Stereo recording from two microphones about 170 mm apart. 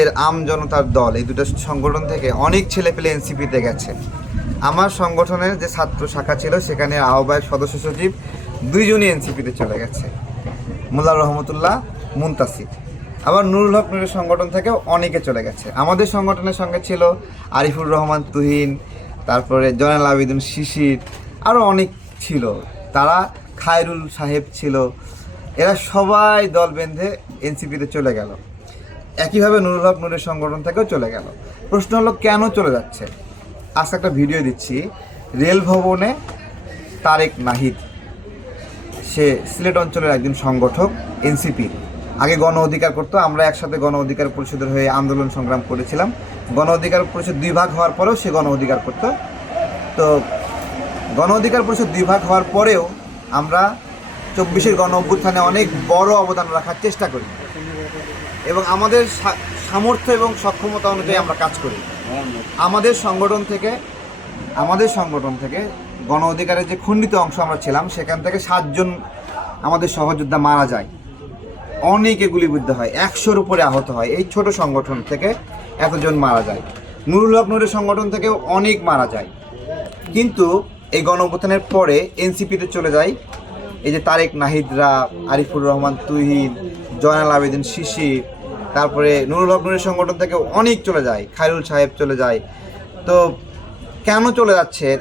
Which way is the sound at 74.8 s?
5° left (ahead or behind).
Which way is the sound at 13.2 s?
15° left (ahead or behind).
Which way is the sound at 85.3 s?
30° left (ahead or behind).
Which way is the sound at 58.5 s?
15° left (ahead or behind).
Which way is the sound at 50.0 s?
20° left (ahead or behind).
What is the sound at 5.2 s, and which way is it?
Speech, 20° left (ahead or behind).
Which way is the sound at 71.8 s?
15° left (ahead or behind).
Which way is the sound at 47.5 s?
15° left (ahead or behind).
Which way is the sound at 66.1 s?
15° left (ahead or behind).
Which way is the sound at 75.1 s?
20° left (ahead or behind).